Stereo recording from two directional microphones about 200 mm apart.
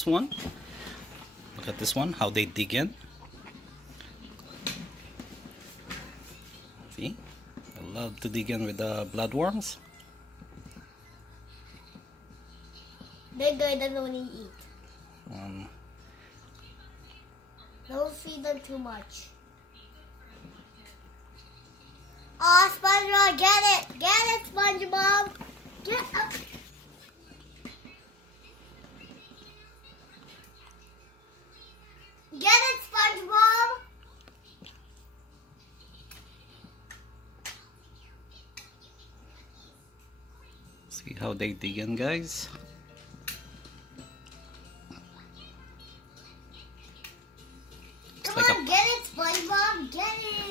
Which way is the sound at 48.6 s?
15° left (ahead or behind).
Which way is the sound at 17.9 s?
20° left (ahead or behind).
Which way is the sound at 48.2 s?
Centre (ahead or behind).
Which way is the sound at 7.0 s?
Centre (ahead or behind).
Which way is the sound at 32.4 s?
15° left (ahead or behind).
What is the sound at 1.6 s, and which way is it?
Speech, centre (ahead or behind).